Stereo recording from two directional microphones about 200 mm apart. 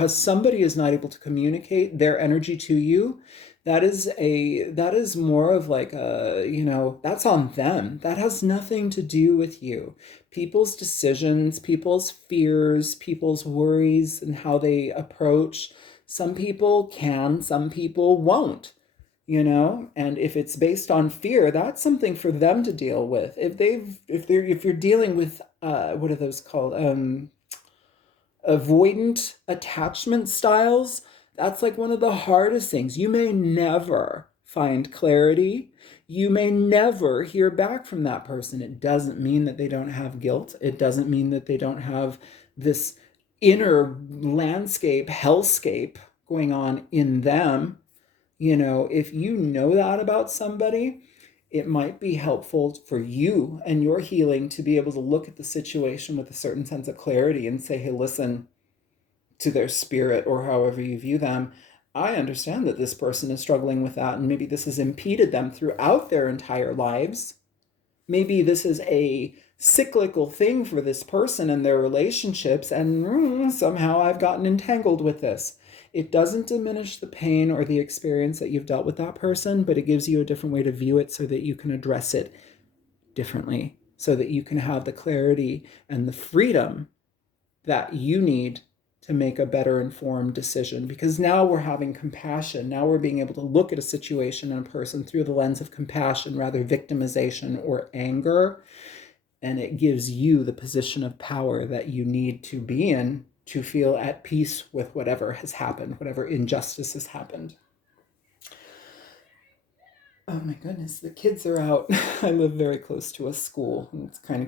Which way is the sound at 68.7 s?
35° left (ahead or behind).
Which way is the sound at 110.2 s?
45° left (ahead or behind).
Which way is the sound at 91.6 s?
40° left (ahead or behind).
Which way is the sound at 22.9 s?
30° left (ahead or behind).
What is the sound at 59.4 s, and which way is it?
Speech, 35° left (ahead or behind).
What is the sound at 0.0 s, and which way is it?
Speech, 30° left (ahead or behind).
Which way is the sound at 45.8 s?
35° left (ahead or behind).